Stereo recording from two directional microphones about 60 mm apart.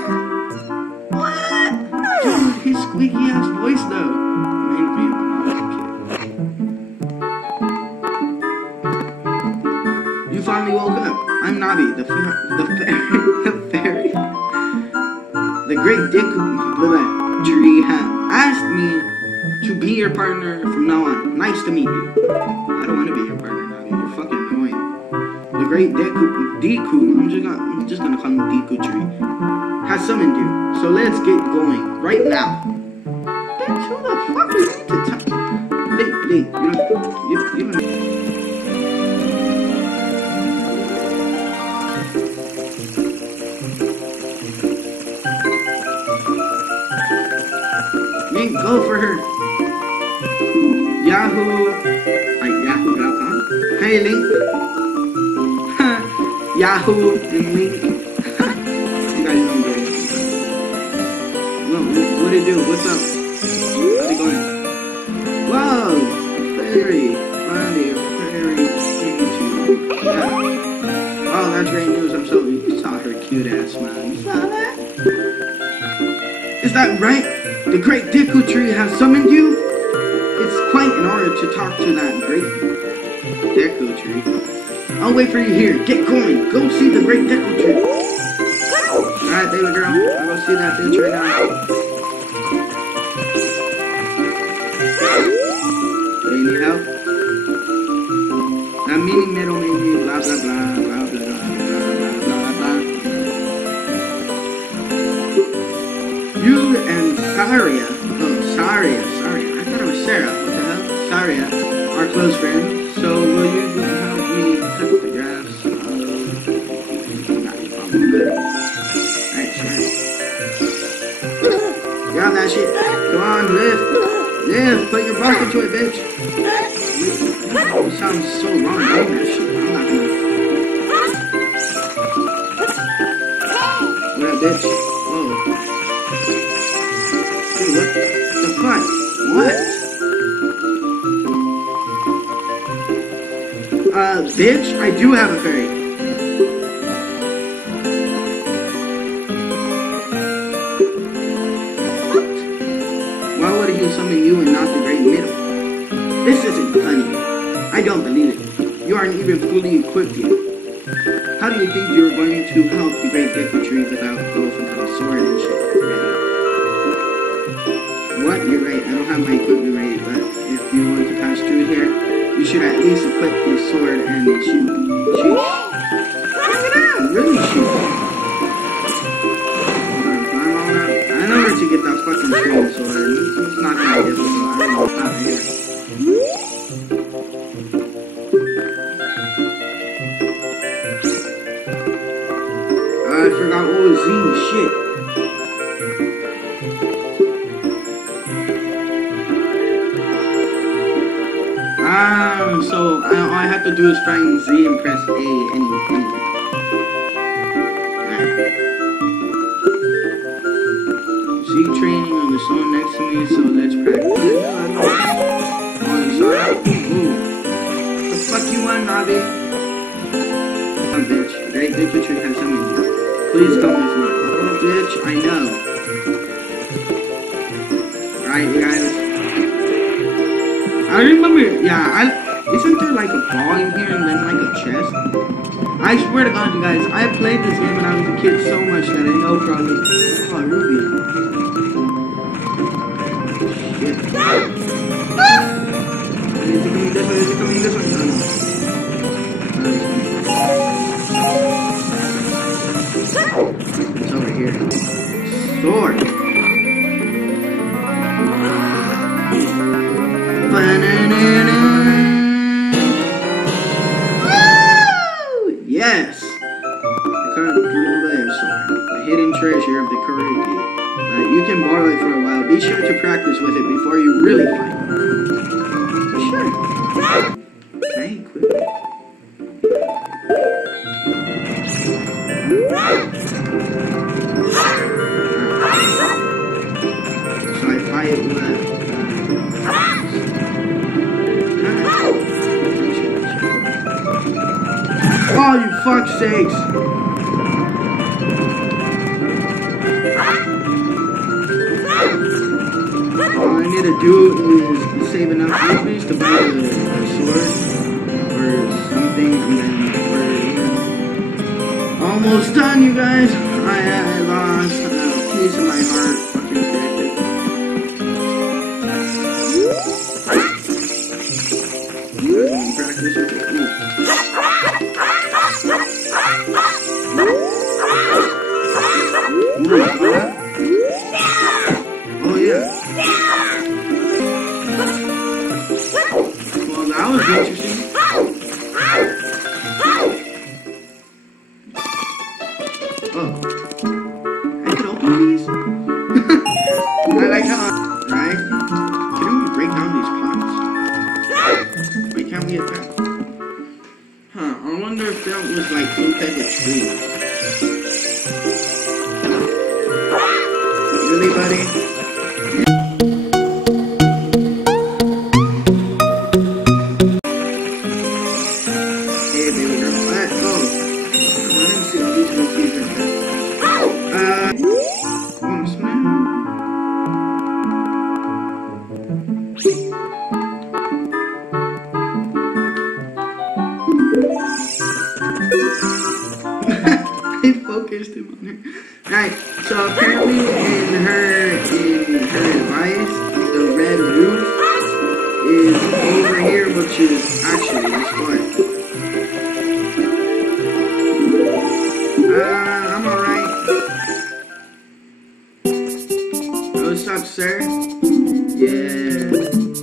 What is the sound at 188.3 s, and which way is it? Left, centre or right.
Music, right.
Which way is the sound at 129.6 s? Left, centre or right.
Right.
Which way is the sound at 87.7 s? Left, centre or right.
Right.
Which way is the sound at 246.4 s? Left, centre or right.
Right.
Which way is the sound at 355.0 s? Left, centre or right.
Right.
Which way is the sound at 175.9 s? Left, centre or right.
Right.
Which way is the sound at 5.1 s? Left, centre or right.
Right.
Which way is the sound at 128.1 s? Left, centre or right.
Right.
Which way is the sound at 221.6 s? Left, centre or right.
Right.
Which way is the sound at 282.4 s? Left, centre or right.
Right.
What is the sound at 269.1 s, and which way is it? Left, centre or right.
Music, left.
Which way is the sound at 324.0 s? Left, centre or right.
Right.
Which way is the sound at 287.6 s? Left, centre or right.
Right.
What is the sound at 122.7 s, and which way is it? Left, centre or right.
Music, right.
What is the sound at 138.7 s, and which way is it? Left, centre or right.
Speech, right.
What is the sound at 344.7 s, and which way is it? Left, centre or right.
Music, right.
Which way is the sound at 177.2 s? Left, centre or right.
Right.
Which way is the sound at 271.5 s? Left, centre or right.
Left.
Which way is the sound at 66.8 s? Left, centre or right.
Left.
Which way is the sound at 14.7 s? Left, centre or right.
Right.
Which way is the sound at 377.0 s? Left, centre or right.
Right.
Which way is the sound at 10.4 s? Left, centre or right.
Centre.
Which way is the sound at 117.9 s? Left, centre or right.
Right.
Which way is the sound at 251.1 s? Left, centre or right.
Right.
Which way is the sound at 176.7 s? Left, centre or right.
Left.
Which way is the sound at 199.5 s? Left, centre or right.
Right.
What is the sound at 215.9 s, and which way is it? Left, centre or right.
Music, right.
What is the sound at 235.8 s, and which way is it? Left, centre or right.
Speech, centre.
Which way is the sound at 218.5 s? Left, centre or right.
Right.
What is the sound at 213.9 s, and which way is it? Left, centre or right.
Speech, right.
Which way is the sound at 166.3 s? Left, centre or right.
Right.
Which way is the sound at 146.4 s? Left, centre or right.
Right.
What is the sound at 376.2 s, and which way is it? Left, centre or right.
Organ, right.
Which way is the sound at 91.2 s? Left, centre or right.
Right.